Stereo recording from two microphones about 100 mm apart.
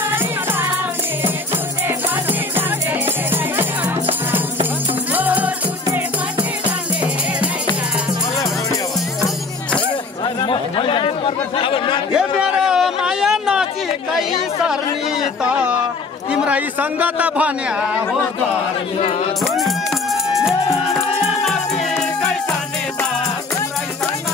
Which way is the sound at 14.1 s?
5° right (ahead or behind).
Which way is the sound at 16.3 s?
10° right (ahead or behind).